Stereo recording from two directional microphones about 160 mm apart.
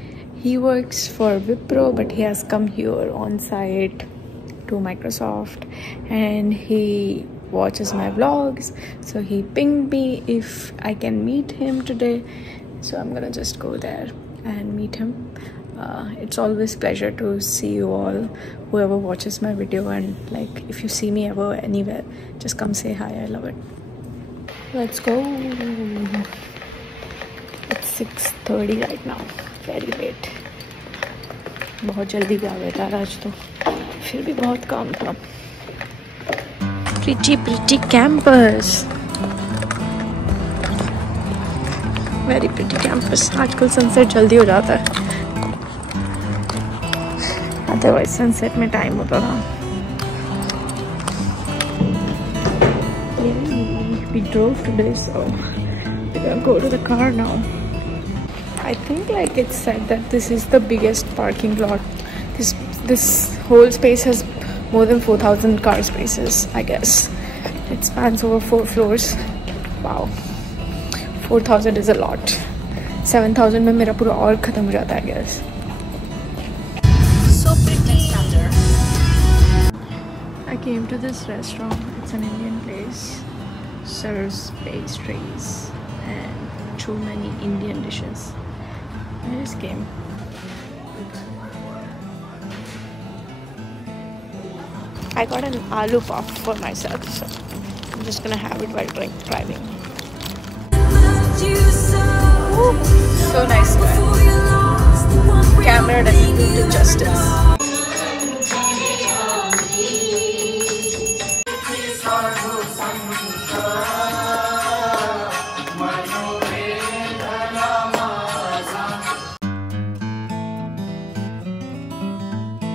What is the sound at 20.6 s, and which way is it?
Speech, centre (ahead or behind).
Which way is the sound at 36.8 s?
Centre (ahead or behind).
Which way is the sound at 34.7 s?
5° right (ahead or behind).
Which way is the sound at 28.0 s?
5° left (ahead or behind).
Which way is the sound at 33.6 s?
Centre (ahead or behind).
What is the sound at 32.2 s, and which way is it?
Speech, 10° right (ahead or behind).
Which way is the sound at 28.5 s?
10° right (ahead or behind).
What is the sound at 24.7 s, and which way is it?
Speech, centre (ahead or behind).